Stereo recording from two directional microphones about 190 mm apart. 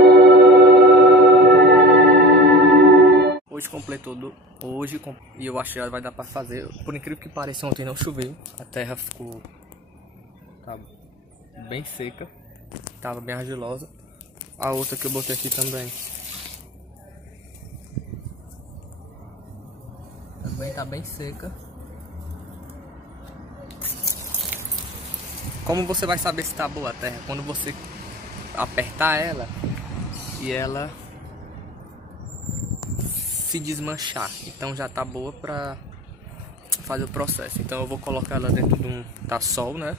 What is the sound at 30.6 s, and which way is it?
Speech, 15° left (ahead or behind).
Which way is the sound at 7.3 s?
25° right (ahead or behind).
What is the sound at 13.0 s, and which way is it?
Speech, 10° right (ahead or behind).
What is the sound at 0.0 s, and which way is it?
Music, 65° right (ahead or behind).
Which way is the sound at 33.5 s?
20° right (ahead or behind).